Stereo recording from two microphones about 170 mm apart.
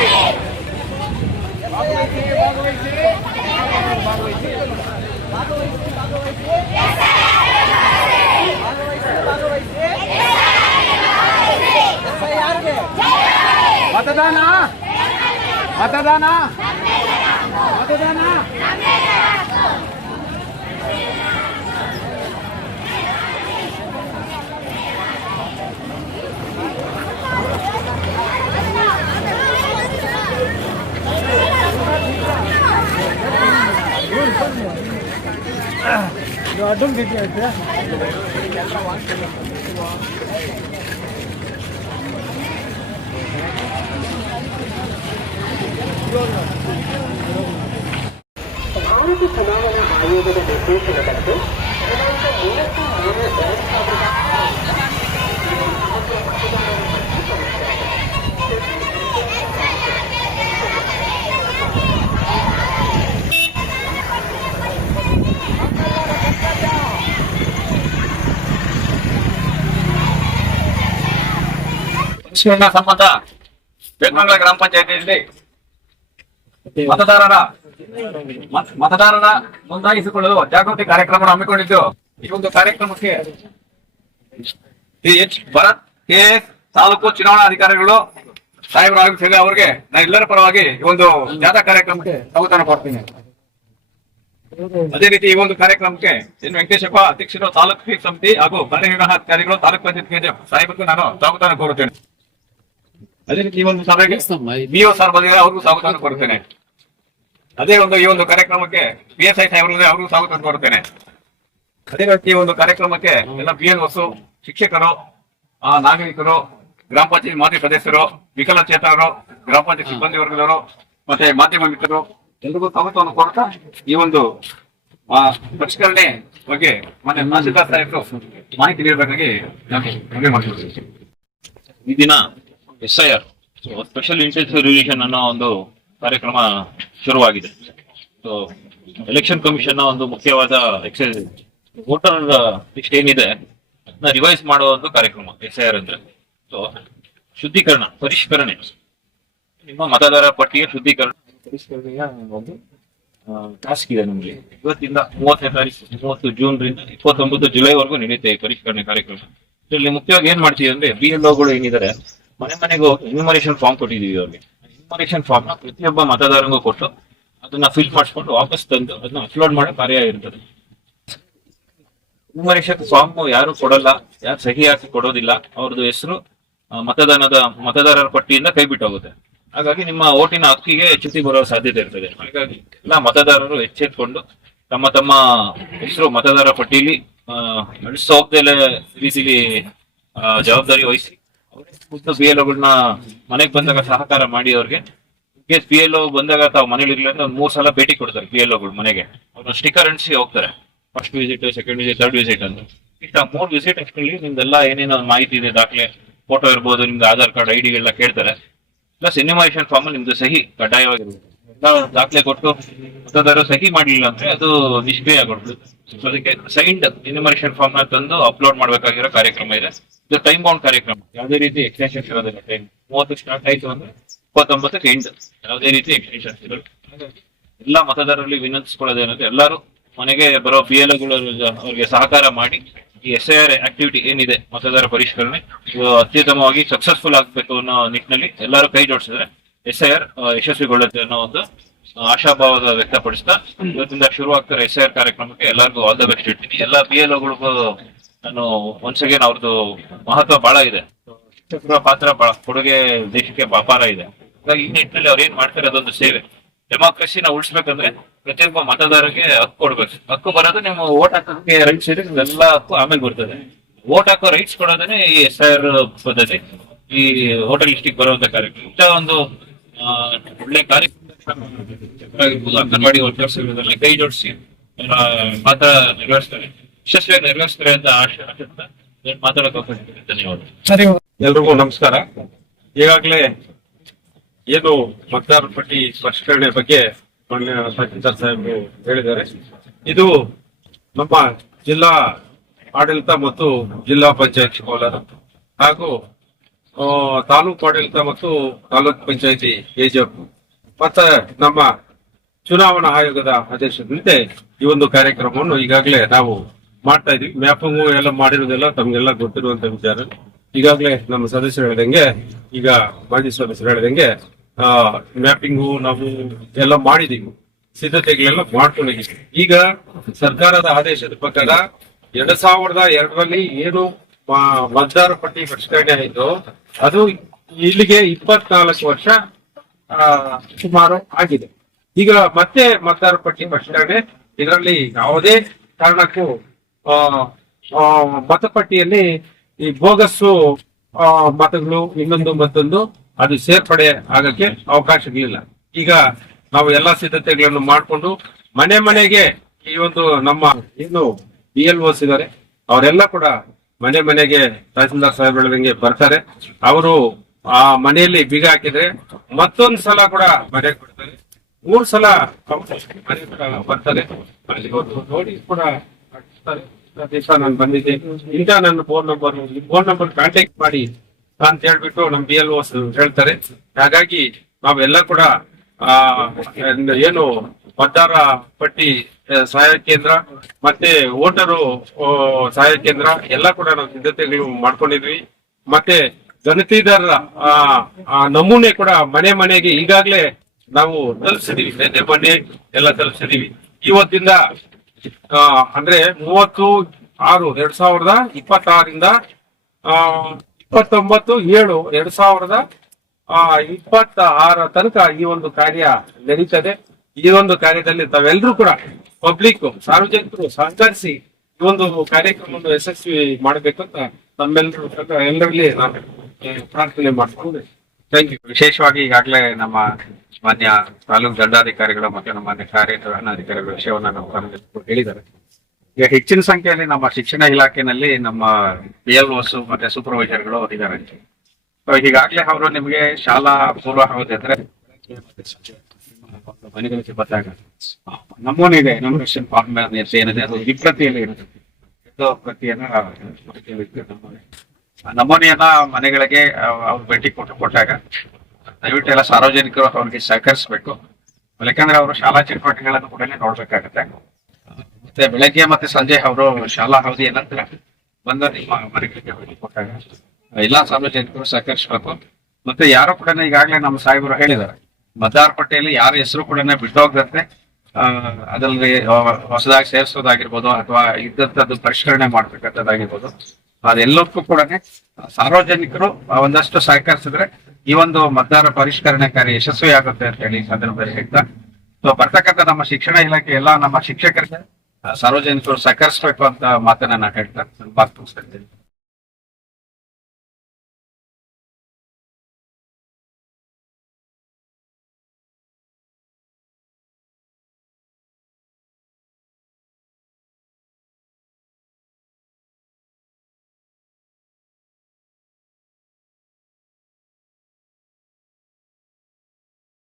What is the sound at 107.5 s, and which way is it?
A man's voice, 40° right (ahead or behind).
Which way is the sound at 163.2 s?
15° right (ahead or behind).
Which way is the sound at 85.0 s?
45° right (ahead or behind).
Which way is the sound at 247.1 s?
35° right (ahead or behind).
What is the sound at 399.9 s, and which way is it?
A man's voice, 20° right (ahead or behind).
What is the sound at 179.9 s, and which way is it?
A man's voice, 15° right (ahead or behind).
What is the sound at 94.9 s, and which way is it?
A man's voice, 60° right (ahead or behind).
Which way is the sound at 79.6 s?
Centre (ahead or behind).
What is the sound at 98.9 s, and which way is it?
A man's voice, 45° right (ahead or behind).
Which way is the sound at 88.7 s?
45° right (ahead or behind).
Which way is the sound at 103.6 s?
50° right (ahead or behind).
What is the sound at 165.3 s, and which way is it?
A man's voice, 15° right (ahead or behind).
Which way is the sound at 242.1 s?
20° right (ahead or behind).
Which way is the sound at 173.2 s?
25° right (ahead or behind).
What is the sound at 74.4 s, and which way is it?
Speech, 5° right (ahead or behind).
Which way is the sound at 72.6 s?
Centre (ahead or behind).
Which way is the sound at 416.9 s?
10° right (ahead or behind).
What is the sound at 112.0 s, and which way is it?
Speech, 40° right (ahead or behind).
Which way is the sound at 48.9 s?
45° left (ahead or behind).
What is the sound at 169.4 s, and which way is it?
Speech, 20° right (ahead or behind).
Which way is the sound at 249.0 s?
20° right (ahead or behind).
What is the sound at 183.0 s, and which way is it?
A man's voice, 15° right (ahead or behind).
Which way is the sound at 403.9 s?
20° right (ahead or behind).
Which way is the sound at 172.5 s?
15° right (ahead or behind).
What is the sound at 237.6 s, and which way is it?
A man's voice, 20° right (ahead or behind).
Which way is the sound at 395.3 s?
20° right (ahead or behind).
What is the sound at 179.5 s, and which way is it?
A man's voice, 35° right (ahead or behind).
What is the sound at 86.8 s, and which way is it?
A man's voice, 35° right (ahead or behind).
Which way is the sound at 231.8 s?
25° right (ahead or behind).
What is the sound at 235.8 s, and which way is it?
A man's voice, 25° right (ahead or behind).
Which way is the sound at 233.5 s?
20° right (ahead or behind).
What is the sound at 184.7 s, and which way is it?
A man's voice, 15° right (ahead or behind).